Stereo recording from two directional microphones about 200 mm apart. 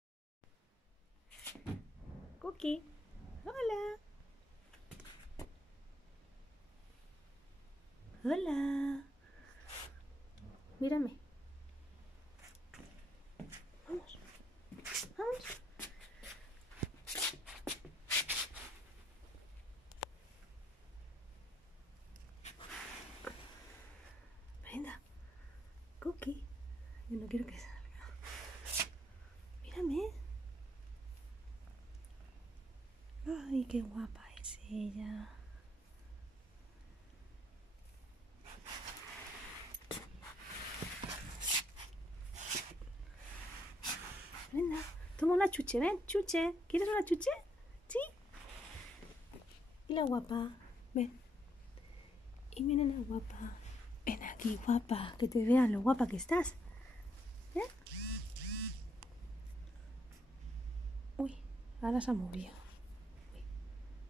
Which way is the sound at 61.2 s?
5° right (ahead or behind).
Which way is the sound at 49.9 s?
20° left (ahead or behind).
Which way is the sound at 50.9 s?
35° left (ahead or behind).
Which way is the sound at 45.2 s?
5° left (ahead or behind).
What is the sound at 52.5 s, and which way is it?
Speech, 35° left (ahead or behind).